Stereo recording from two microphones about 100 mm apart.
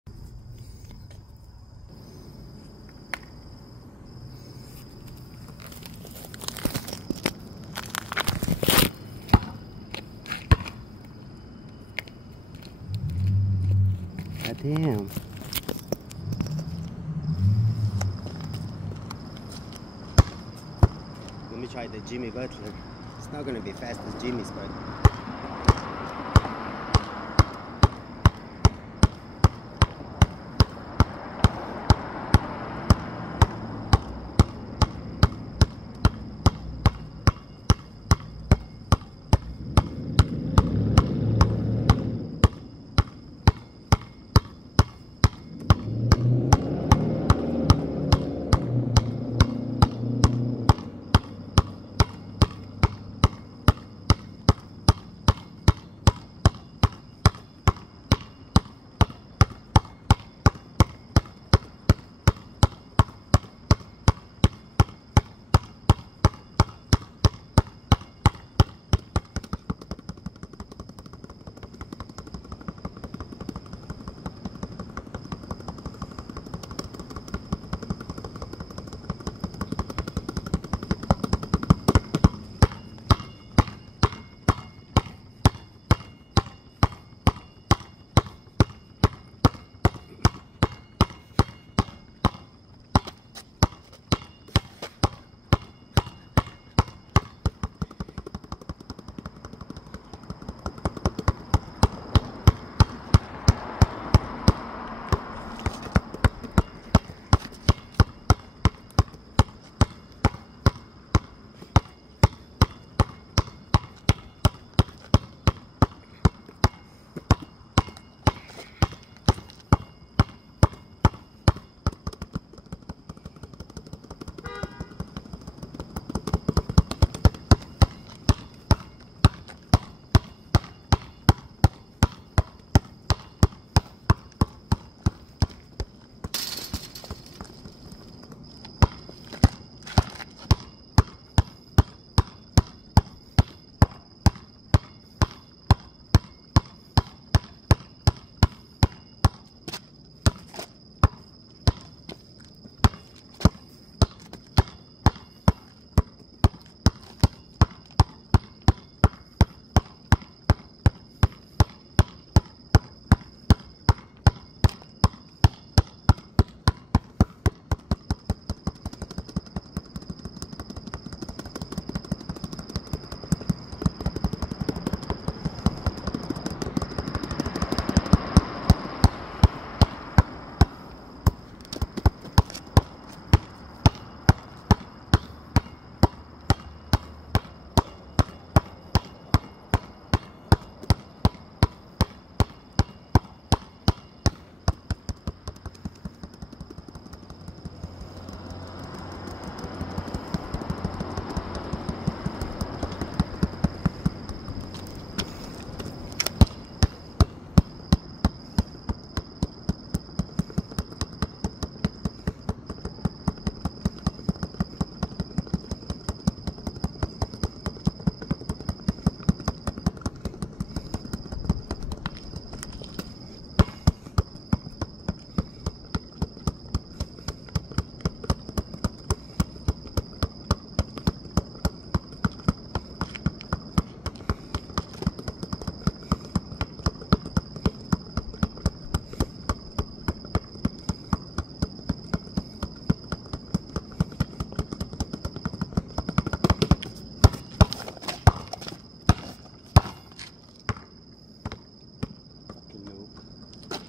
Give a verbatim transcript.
Damn. Let me try the Jimmy Butler. It's not going to be fast as Jimmy's, but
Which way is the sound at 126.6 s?
20° right (ahead or behind).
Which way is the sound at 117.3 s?
35° right (ahead or behind).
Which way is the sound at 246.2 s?
45° right (ahead or behind).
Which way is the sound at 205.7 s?
30° right (ahead or behind).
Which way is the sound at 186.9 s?
30° right (ahead or behind).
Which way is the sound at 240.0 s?
50° right (ahead or behind).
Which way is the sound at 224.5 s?
30° right (ahead or behind).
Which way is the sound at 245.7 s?
25° right (ahead or behind).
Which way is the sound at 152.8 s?
30° right (ahead or behind).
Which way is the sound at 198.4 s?
35° left (ahead or behind).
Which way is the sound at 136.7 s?
30° right (ahead or behind).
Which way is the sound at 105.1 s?
25° left (ahead or behind).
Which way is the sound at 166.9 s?
30° right (ahead or behind).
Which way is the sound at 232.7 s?
45° right (ahead or behind).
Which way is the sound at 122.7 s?
50° right (ahead or behind).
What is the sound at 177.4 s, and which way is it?
Vehicle, 10° right (ahead or behind).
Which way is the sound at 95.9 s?
35° right (ahead or behind).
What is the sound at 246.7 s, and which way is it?
Fireworks, 30° right (ahead or behind).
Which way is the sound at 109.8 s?
40° right (ahead or behind).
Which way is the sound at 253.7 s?
30° right (ahead or behind).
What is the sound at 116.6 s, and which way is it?
Basketball bounce, 35° right (ahead or behind).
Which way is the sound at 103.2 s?
10° right (ahead or behind).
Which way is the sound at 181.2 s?
30° right (ahead or behind).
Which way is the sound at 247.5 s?
25° right (ahead or behind).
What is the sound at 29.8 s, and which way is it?
Basketball bounce, 40° right (ahead or behind).